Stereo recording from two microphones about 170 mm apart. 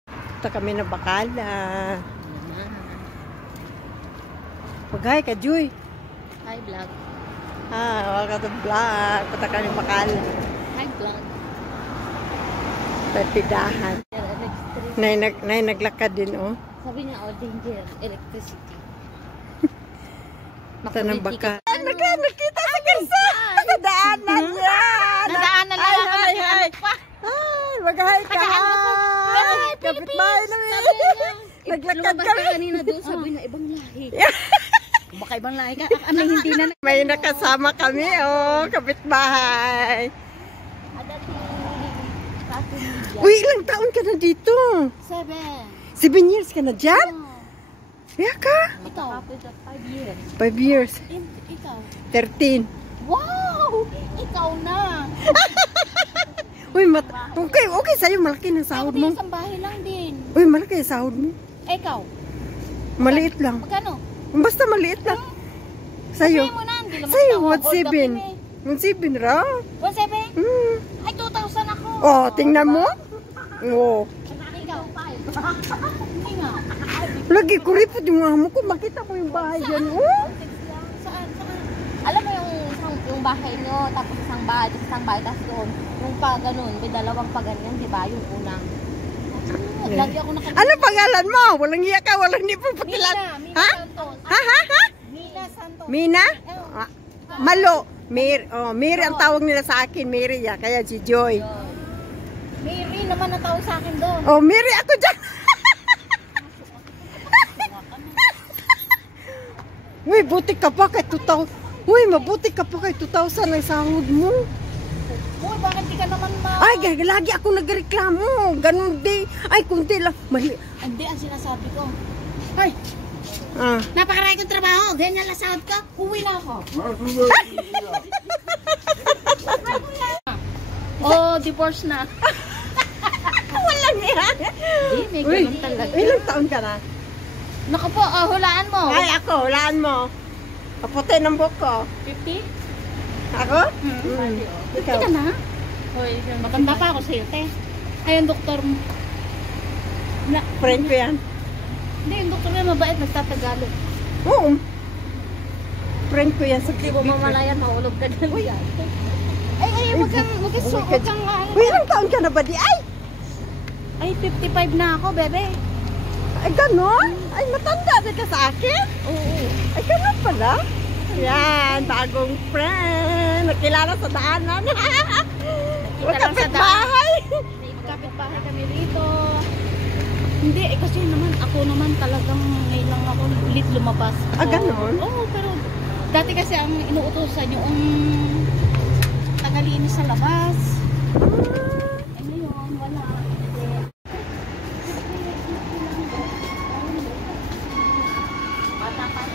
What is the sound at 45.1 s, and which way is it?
A child's voice, 10° right (ahead or behind).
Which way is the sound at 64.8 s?
15° right (ahead or behind).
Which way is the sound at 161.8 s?
Centre (ahead or behind).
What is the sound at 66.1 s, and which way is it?
Speech, 15° right (ahead or behind).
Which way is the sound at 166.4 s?
Centre (ahead or behind).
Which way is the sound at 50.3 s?
20° right (ahead or behind).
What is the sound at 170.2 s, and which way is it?
Speech, 15° left (ahead or behind).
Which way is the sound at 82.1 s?
15° left (ahead or behind).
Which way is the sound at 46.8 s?
20° right (ahead or behind).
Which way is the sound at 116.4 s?
15° right (ahead or behind).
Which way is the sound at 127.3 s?
10° right (ahead or behind).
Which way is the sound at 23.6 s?
15° right (ahead or behind).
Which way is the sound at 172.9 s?
15° left (ahead or behind).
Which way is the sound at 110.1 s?
15° right (ahead or behind).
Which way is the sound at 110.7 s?
20° right (ahead or behind).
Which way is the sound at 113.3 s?
20° right (ahead or behind).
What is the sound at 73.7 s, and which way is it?
Speech, 20° right (ahead or behind).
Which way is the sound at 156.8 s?
80° right.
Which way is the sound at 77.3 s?
20° right (ahead or behind).